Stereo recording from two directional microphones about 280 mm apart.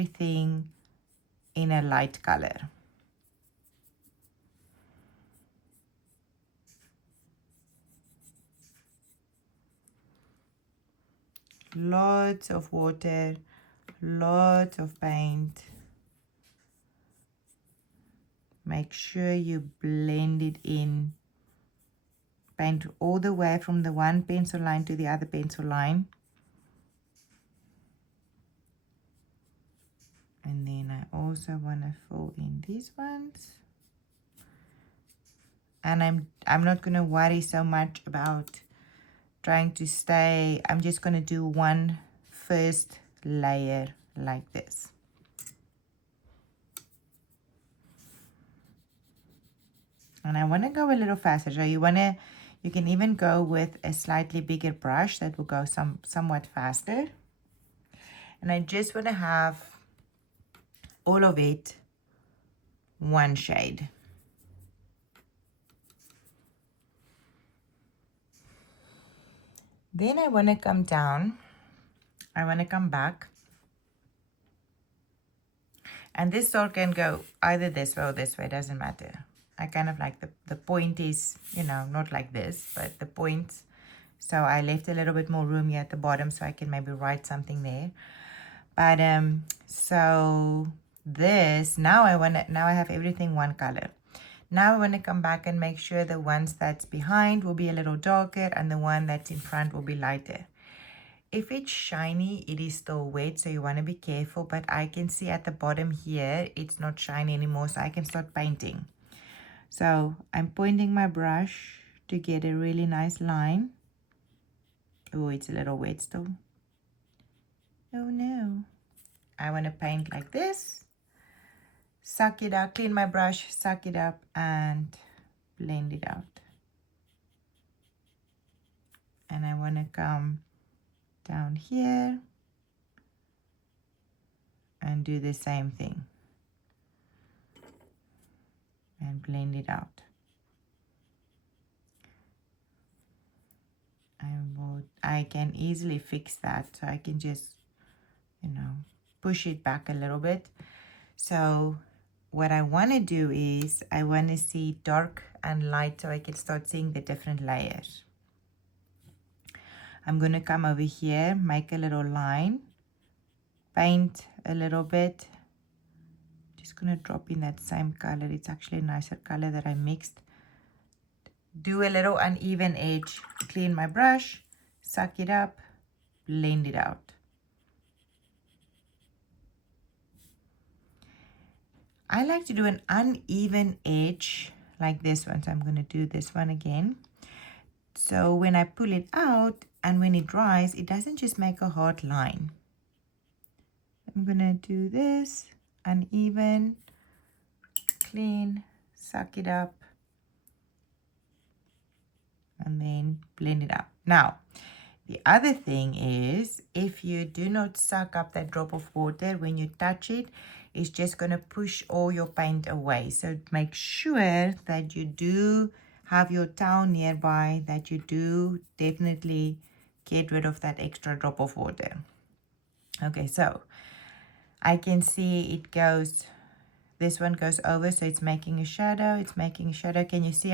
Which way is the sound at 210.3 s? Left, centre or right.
Centre.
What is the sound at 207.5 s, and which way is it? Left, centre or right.
Speech, centre.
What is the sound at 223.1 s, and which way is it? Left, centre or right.
Speech, centre.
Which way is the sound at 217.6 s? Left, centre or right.
Right.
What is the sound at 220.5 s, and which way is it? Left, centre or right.
Speech, right.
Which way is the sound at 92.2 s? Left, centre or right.
Centre.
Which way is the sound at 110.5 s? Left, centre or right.
Right.